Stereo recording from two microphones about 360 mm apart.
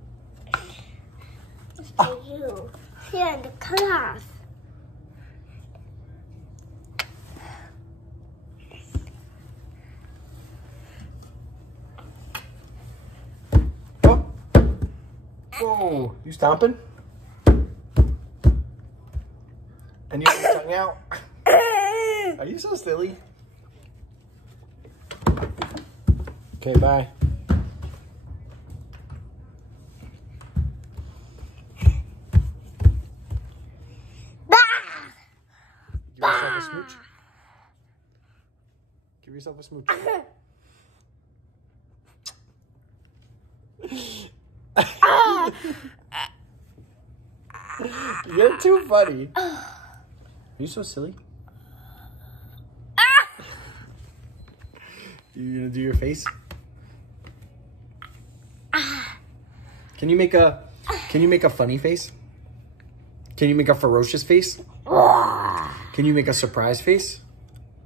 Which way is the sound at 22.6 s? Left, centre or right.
Centre.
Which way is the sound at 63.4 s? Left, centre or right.
Right.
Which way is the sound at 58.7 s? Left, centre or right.
Centre.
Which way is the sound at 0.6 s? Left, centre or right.
Centre.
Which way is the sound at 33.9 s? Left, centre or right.
Centre.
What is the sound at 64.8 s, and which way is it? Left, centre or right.
Groan, centre.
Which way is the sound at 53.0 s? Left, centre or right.
Centre.